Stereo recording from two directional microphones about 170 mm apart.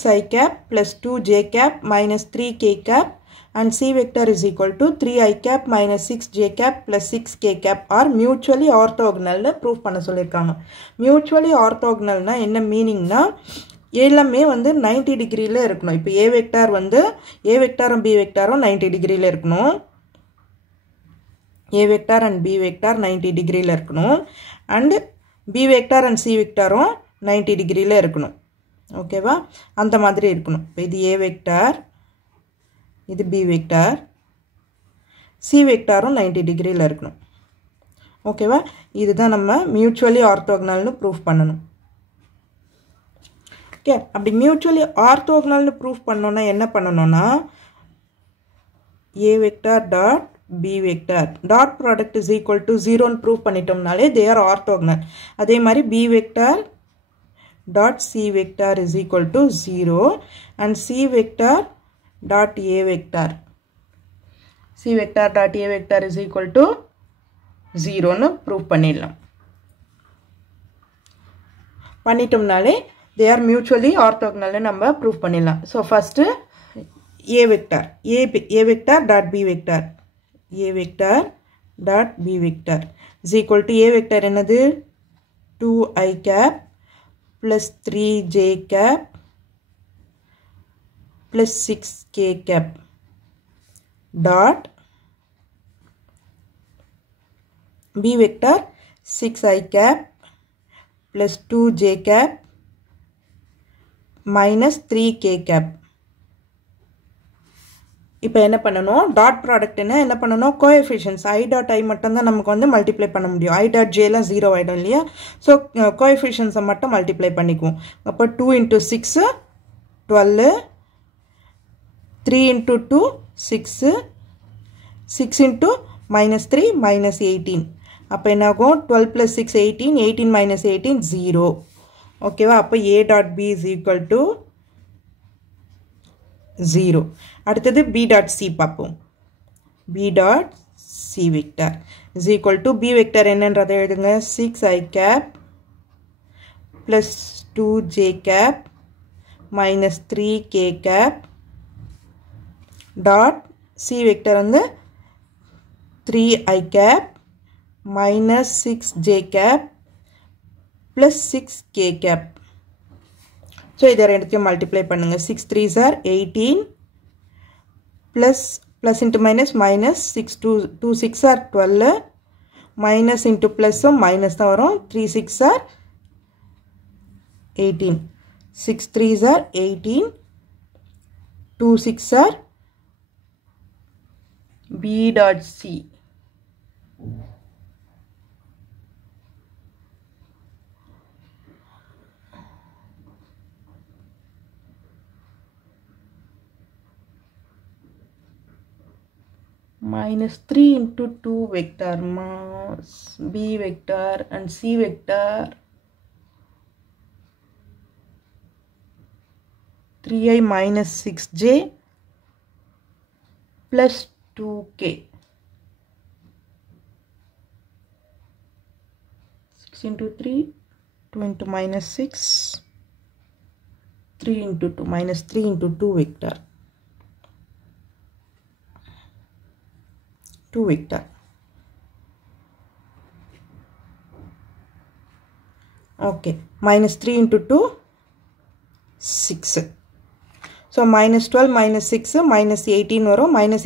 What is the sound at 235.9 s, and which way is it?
Speech, 30° left (ahead or behind).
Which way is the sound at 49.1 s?
40° left (ahead or behind).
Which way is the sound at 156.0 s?
30° left (ahead or behind).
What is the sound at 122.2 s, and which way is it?
Speech, 30° left (ahead or behind).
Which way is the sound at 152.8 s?
30° left (ahead or behind).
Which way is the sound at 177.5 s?
30° left (ahead or behind).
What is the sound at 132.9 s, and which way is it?
Speech, 40° left (ahead or behind).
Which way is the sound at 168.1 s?
35° left (ahead or behind).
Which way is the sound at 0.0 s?
35° left (ahead or behind).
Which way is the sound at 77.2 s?
40° left (ahead or behind).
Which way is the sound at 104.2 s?
30° left (ahead or behind).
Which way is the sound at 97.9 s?
35° left (ahead or behind).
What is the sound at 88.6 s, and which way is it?
Speech, 35° left (ahead or behind).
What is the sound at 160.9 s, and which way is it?
A woman's voice, 30° left (ahead or behind).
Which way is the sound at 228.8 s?
40° left (ahead or behind).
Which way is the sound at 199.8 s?
20° right (ahead or behind).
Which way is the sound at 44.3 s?
40° left (ahead or behind).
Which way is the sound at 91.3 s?
35° left (ahead or behind).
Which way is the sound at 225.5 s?
35° left (ahead or behind).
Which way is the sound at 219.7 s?
25° right (ahead or behind).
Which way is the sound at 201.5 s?
5° right (ahead or behind).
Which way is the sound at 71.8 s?
35° left (ahead or behind).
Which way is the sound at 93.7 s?
35° left (ahead or behind).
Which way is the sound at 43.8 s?
40° left (ahead or behind).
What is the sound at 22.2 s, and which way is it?
Speech, 35° left (ahead or behind).